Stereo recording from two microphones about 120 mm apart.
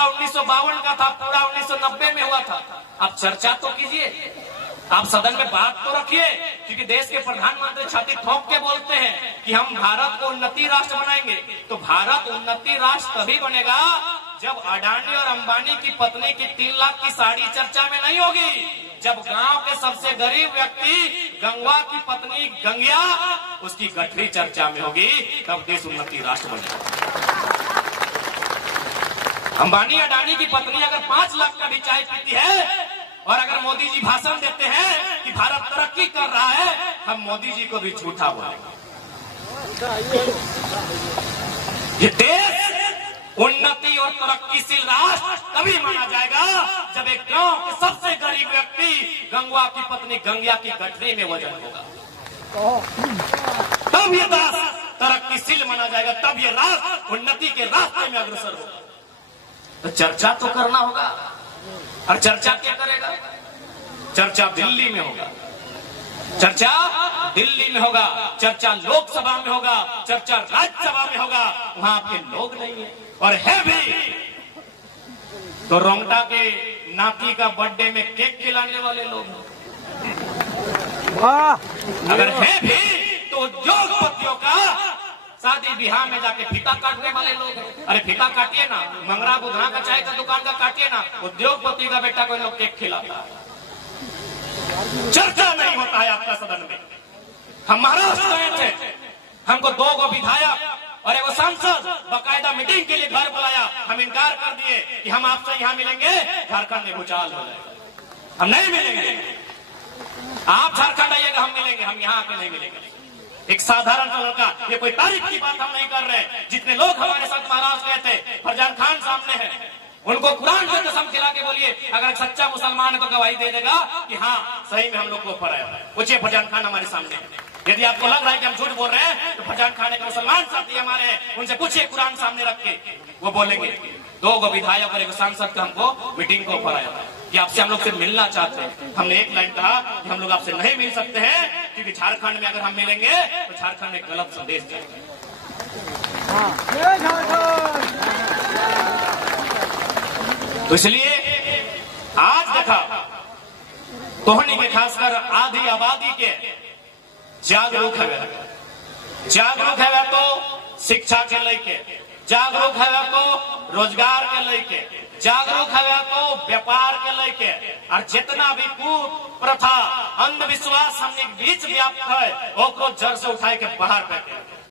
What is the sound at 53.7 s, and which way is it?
A man's voice, 20° left (ahead or behind).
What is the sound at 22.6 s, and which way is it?
A man's voice, 20° left (ahead or behind).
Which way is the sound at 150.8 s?
20° left (ahead or behind).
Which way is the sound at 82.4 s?
20° left (ahead or behind).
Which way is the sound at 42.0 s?
20° left (ahead or behind).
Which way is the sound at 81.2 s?
15° right (ahead or behind).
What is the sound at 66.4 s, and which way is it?
A man's voice, 20° left (ahead or behind).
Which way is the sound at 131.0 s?
20° left (ahead or behind).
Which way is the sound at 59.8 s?
20° left (ahead or behind).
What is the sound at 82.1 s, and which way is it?
A man's voice, 20° left (ahead or behind).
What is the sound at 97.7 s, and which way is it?
A man's voice, 20° left (ahead or behind).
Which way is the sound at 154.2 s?
20° left (ahead or behind).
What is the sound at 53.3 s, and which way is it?
Applause, 35° left (ahead or behind).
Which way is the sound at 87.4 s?
20° left (ahead or behind).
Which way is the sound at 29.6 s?
25° left (ahead or behind).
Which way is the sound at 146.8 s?
15° left (ahead or behind).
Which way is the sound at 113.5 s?
20° left (ahead or behind).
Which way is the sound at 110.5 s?
20° left (ahead or behind).